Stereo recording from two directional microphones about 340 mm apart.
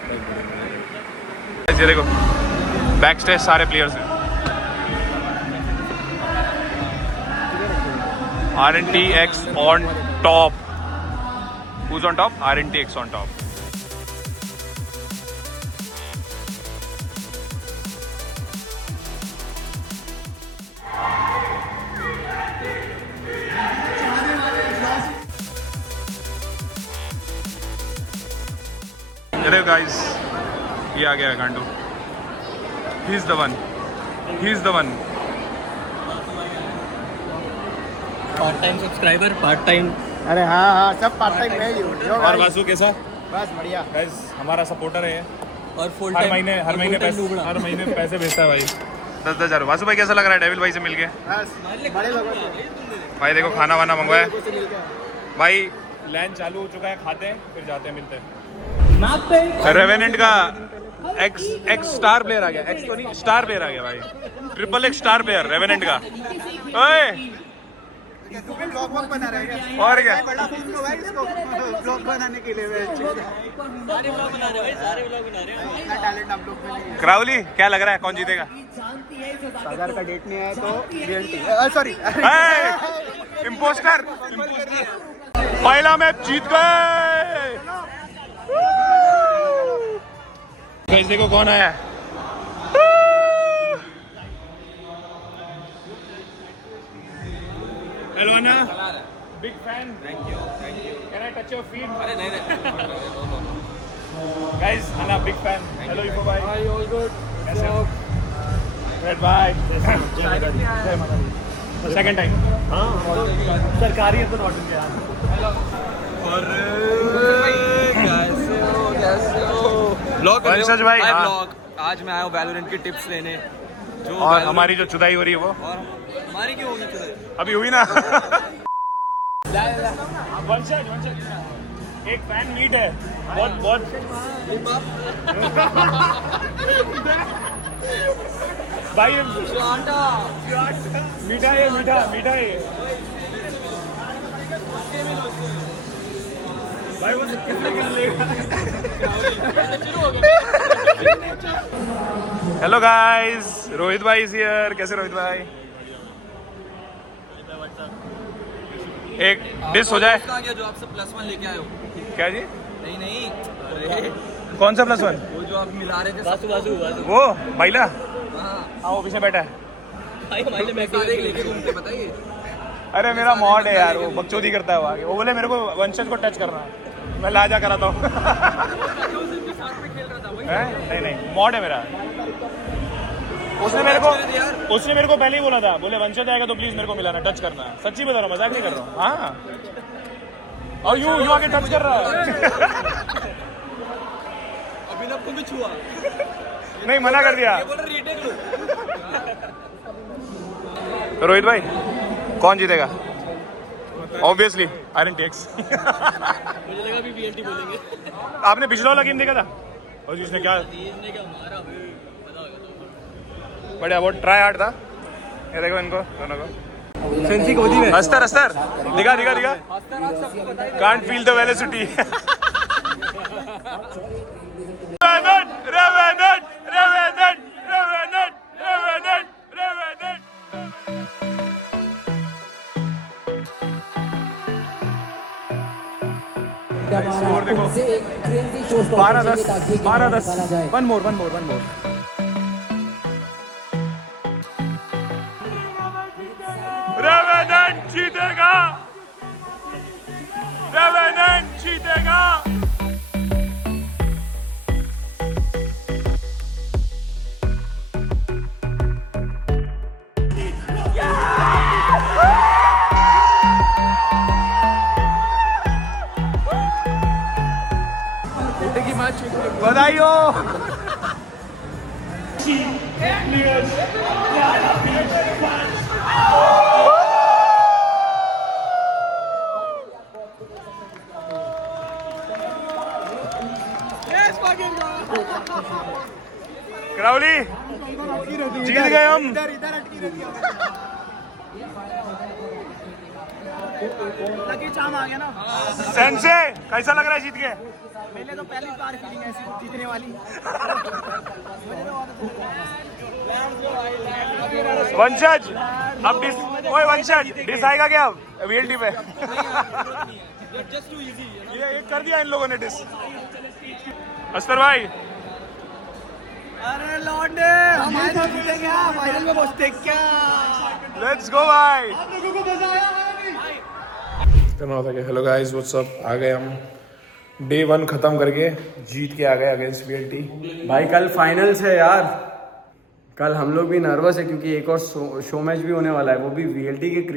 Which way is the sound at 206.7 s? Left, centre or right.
Right.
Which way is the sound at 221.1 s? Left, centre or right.
Centre.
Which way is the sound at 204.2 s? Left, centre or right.
Centre.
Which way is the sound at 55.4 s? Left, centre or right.
Centre.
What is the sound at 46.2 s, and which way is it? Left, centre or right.
A man's voice, centre.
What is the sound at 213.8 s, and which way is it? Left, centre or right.
Speech, centre.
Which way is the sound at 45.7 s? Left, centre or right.
Centre.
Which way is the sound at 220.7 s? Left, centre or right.
Centre.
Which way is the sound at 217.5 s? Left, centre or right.
Centre.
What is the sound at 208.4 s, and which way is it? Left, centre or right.
A man's voice, centre.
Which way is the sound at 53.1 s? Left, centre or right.
Centre.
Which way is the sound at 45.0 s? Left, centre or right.
Centre.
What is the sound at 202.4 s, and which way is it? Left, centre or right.
A man's voice, centre.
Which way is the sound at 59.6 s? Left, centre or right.
Centre.